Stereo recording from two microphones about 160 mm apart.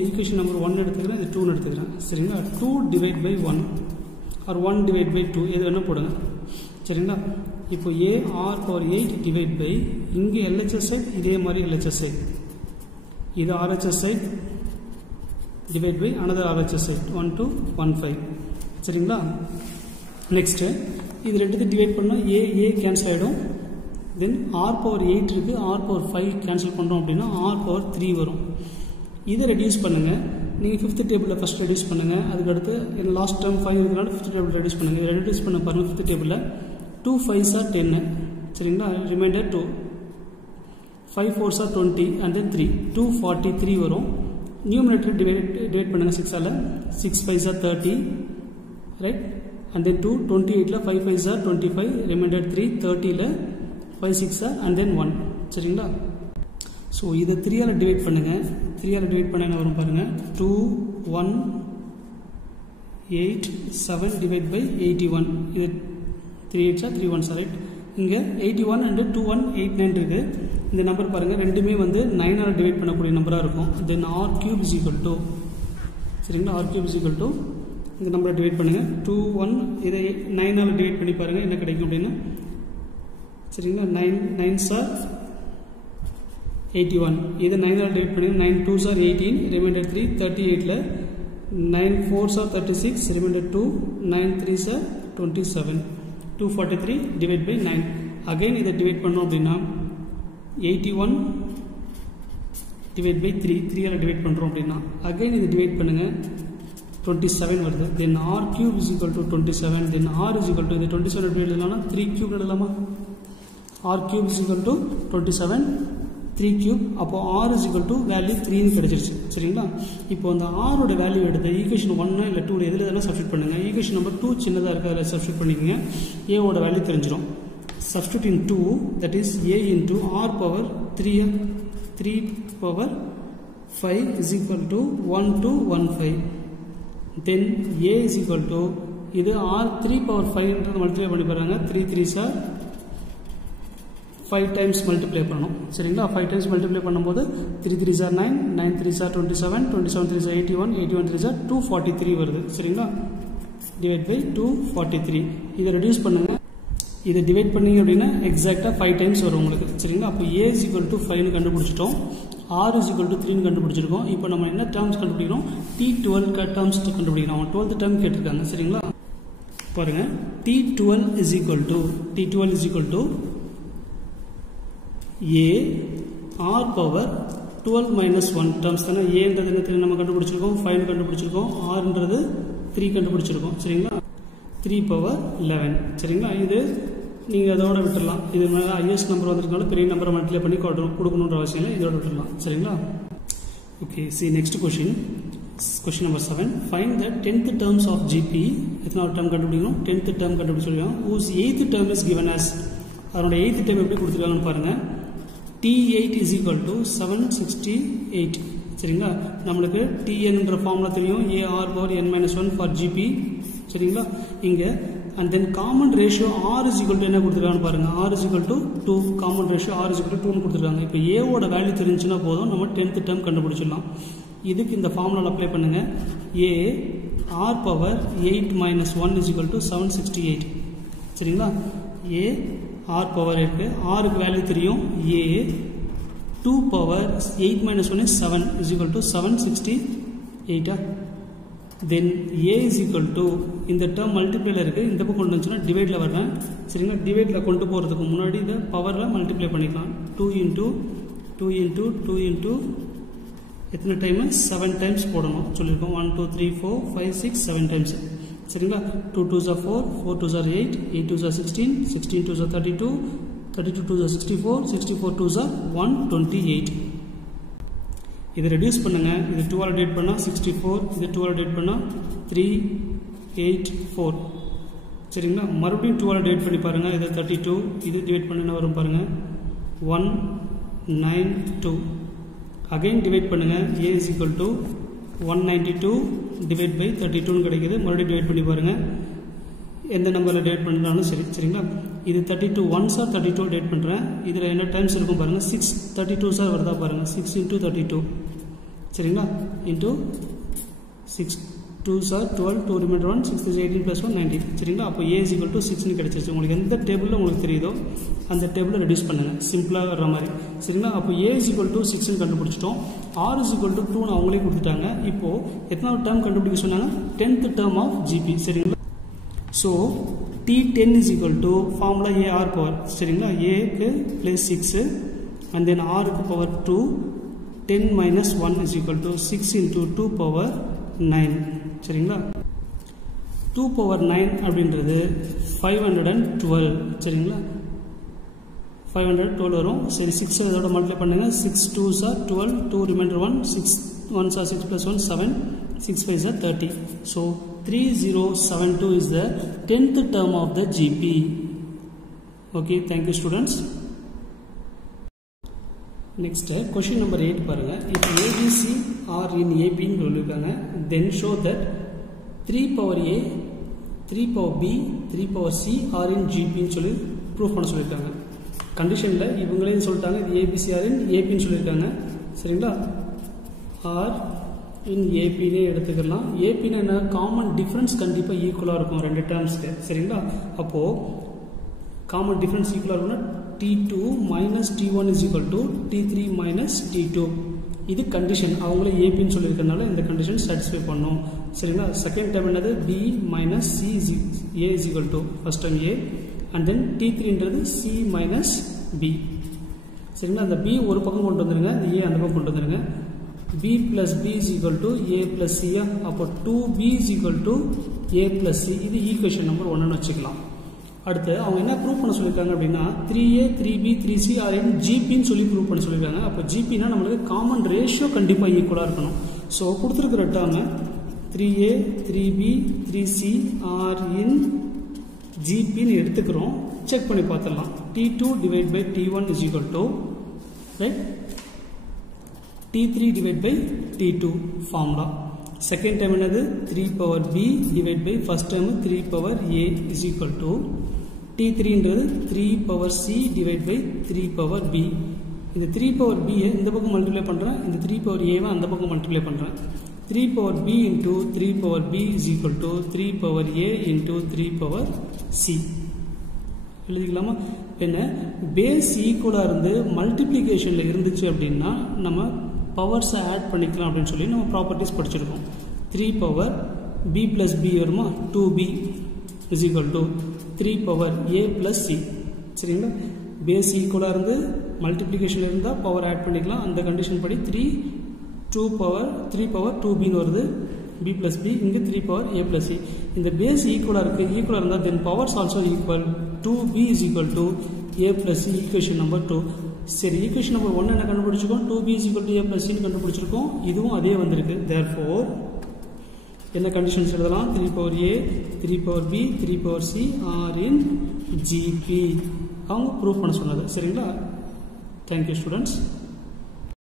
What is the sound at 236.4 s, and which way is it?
A man's voice, 45° left (ahead or behind).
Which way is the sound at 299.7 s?
40° left (ahead or behind).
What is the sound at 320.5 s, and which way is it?
Speech, 50° left (ahead or behind).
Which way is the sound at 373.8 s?
35° left (ahead or behind).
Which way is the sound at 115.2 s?
30° left (ahead or behind).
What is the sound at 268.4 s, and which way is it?
A man's voice, 45° left (ahead or behind).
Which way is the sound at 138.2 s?
40° left (ahead or behind).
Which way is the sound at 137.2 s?
40° left (ahead or behind).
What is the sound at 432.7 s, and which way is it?
A woman's voice, 40° left (ahead or behind).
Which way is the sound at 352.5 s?
40° left (ahead or behind).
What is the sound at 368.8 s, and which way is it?
A man's voice, 35° left (ahead or behind).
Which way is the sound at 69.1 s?
45° left (ahead or behind).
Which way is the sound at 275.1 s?
40° left (ahead or behind).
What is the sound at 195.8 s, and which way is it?
A woman's voice, 45° left (ahead or behind).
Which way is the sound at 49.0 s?
35° left (ahead or behind).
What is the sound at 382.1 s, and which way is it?
A man's voice, 40° left (ahead or behind).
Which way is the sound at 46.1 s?
35° left (ahead or behind).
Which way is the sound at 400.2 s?
35° left (ahead or behind).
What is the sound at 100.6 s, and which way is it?
A man's voice, 40° left (ahead or behind).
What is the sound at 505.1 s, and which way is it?
A woman's voice, 40° left (ahead or behind).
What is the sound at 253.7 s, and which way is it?
A man's voice, 50° left (ahead or behind).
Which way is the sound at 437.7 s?
40° left (ahead or behind).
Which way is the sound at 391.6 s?
35° left (ahead or behind).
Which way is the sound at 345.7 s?
40° left (ahead or behind).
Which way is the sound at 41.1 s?
35° left (ahead or behind).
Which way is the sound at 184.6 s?
40° left (ahead or behind).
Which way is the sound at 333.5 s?
40° left (ahead or behind).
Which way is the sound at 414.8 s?
40° left (ahead or behind).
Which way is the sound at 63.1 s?
50° left (ahead or behind).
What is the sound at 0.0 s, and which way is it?
A man's voice, 35° left (ahead or behind).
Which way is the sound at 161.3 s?
40° left (ahead or behind).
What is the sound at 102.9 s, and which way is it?
A man's voice, 40° left (ahead or behind).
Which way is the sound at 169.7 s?
50° left (ahead or behind).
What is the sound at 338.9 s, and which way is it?
A man's voice, 40° left (ahead or behind).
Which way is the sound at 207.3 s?
40° left (ahead or behind).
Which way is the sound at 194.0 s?
45° left (ahead or behind).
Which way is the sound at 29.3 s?
40° left (ahead or behind).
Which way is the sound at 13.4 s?
35° left (ahead or behind).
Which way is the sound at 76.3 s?
35° left (ahead or behind).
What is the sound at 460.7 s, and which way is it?
A man's voice, 40° left (ahead or behind).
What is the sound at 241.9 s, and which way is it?
A man's voice, 45° left (ahead or behind).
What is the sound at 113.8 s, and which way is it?
A man's voice, 35° left (ahead or behind).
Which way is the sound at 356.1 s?
35° left (ahead or behind).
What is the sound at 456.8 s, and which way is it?
A woman's voice, 40° left (ahead or behind).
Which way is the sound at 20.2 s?
35° left (ahead or behind).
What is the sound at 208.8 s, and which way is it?
A man's voice, 40° left (ahead or behind).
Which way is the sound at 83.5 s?
40° left (ahead or behind).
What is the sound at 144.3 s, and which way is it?
A man's voice, 35° left (ahead or behind).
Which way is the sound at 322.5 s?
45° left (ahead or behind).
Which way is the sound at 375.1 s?
35° left (ahead or behind).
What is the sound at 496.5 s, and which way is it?
A woman's voice, 40° left (ahead or behind).